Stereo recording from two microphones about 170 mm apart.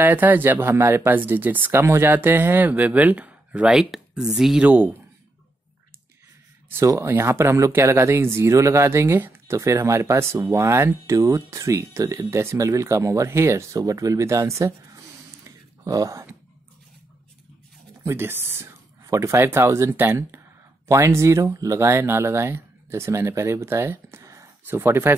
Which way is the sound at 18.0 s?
15° right (ahead or behind).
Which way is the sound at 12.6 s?
20° right (ahead or behind).